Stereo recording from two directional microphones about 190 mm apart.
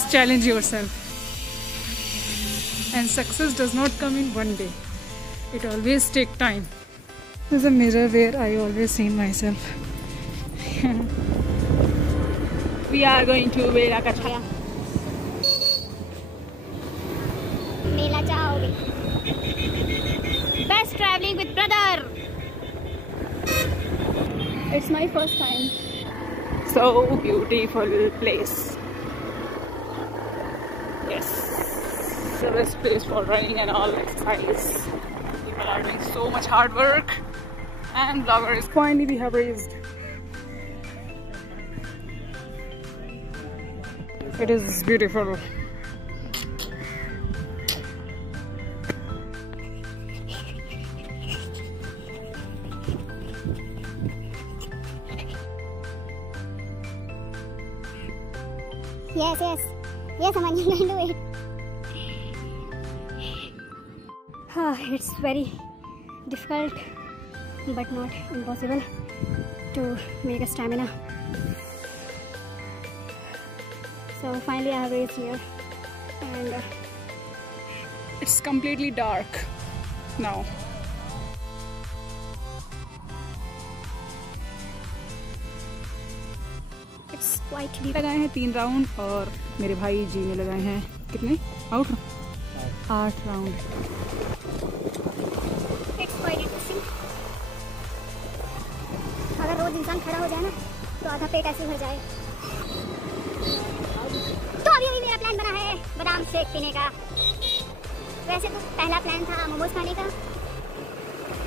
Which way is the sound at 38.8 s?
Centre (ahead or behind).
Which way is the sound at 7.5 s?
20° right (ahead or behind).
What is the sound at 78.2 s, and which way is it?
Speech, centre (ahead or behind).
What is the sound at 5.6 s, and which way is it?
Speech, centre (ahead or behind).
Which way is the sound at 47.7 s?
20° right (ahead or behind).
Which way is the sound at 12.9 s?
10° right (ahead or behind).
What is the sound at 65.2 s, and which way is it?
Speech, 5° left (ahead or behind).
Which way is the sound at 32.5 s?
20° right (ahead or behind).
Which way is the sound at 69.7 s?
5° right (ahead or behind).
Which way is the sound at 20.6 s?
5° left (ahead or behind).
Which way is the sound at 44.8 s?
10° right (ahead or behind).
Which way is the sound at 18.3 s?
5° right (ahead or behind).